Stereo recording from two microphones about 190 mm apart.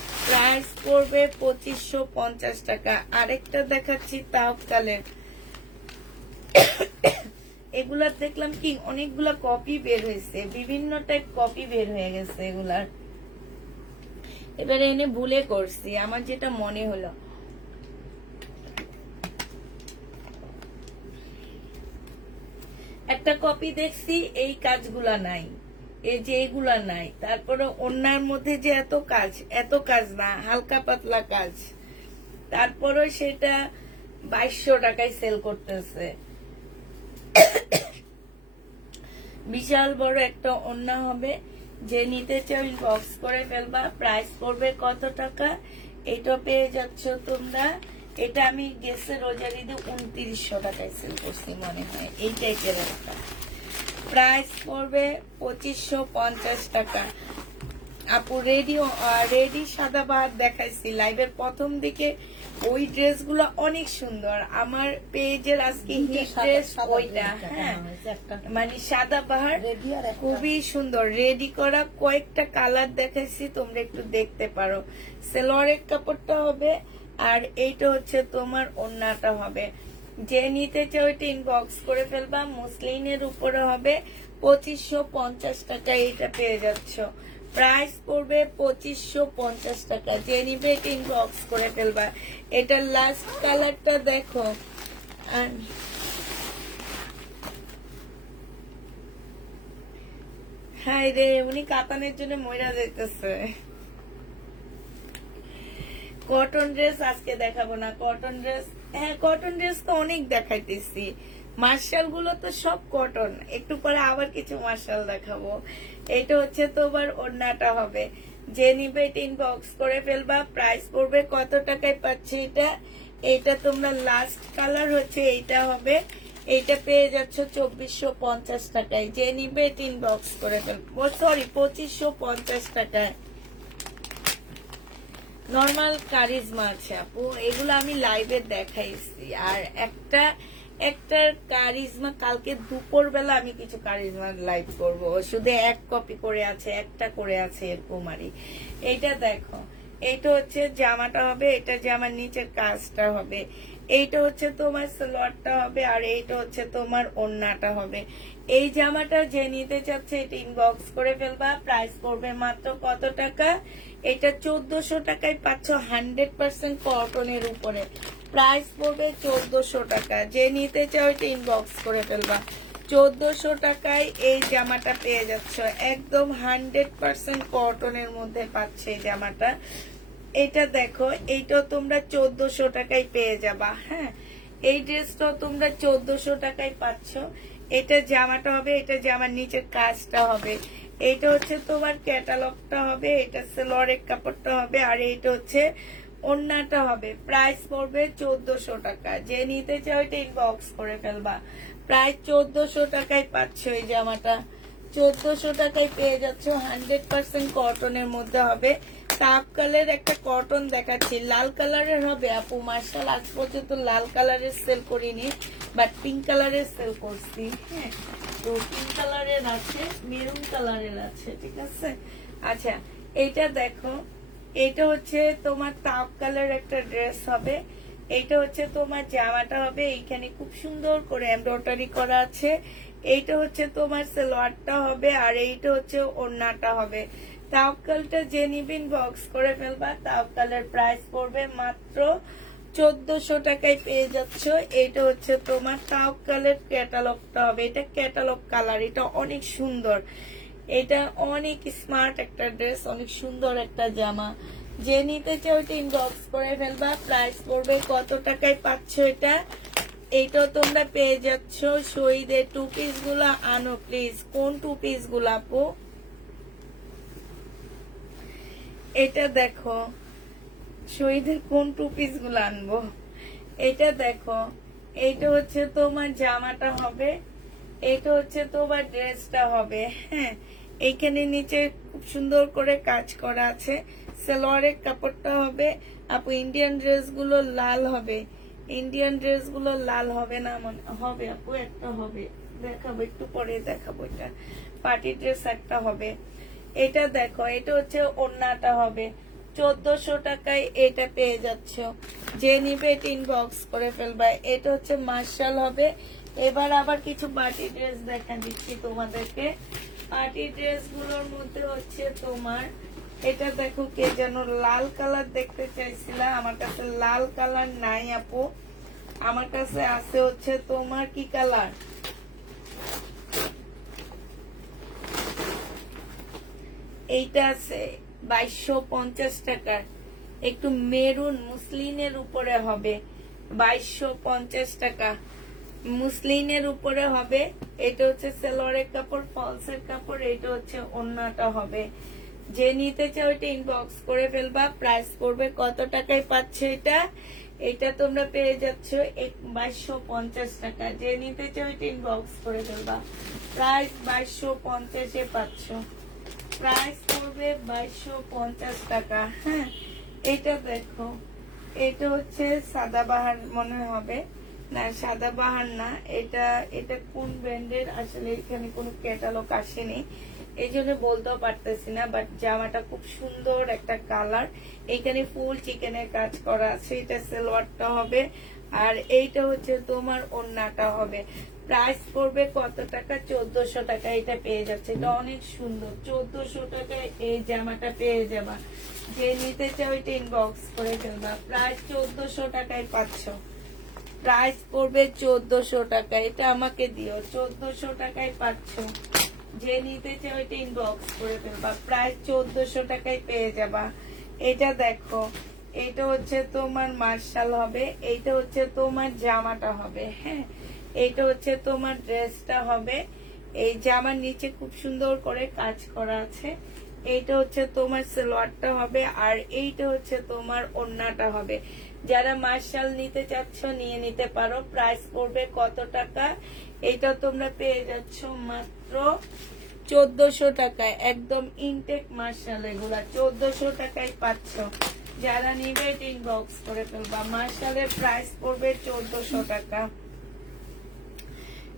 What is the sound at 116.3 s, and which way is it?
A woman's voice, 45° right (ahead or behind).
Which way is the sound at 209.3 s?
30° right (ahead or behind).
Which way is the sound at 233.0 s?
40° right (ahead or behind).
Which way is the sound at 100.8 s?
40° right (ahead or behind).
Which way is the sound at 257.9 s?
35° right (ahead or behind).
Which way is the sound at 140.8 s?
35° right (ahead or behind).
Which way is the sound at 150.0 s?
45° right (ahead or behind).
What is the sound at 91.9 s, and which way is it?
Speech, 35° right (ahead or behind).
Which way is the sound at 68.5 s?
45° right (ahead or behind).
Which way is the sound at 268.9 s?
35° right (ahead or behind).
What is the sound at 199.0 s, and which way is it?
Speech, 40° right (ahead or behind).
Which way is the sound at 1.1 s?
35° right (ahead or behind).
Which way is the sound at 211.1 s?
30° right (ahead or behind).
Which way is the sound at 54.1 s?
35° right (ahead or behind).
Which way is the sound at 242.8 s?
30° right (ahead or behind).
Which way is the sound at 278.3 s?
45° right (ahead or behind).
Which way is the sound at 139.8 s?
40° right (ahead or behind).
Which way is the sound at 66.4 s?
25° right (ahead or behind).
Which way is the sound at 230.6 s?
40° right (ahead or behind).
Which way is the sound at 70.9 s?
35° right (ahead or behind).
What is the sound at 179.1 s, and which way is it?
A woman's voice, 40° right (ahead or behind).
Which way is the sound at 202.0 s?
30° right (ahead or behind).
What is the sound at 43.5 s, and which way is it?
A woman's voice, 40° right (ahead or behind).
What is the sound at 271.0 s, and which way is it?
Speech, 40° right (ahead or behind).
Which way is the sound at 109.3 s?
45° right (ahead or behind).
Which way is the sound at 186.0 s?
45° right (ahead or behind).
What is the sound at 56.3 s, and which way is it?
Speech, 15° right (ahead or behind).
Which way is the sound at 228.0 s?
45° right (ahead or behind).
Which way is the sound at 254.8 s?
25° right (ahead or behind).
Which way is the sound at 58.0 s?
30° right (ahead or behind).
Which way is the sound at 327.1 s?
40° right (ahead or behind).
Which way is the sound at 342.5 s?
40° right (ahead or behind).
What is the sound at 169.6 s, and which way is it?
Speech, 35° right (ahead or behind).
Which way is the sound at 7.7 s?
40° right (ahead or behind).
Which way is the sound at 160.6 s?
45° right (ahead or behind).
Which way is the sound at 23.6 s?
45° right (ahead or behind).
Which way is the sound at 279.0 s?
45° right (ahead or behind).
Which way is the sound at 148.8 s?
45° right (ahead or behind).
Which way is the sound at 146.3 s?
40° right (ahead or behind).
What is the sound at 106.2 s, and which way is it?
A woman's voice, 40° right (ahead or behind).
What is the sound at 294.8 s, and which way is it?
A woman's voice, 40° right (ahead or behind).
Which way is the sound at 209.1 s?
10° right (ahead or behind).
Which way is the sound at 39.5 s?
40° right (ahead or behind).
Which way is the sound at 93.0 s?
30° right (ahead or behind).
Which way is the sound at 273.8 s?
40° right (ahead or behind).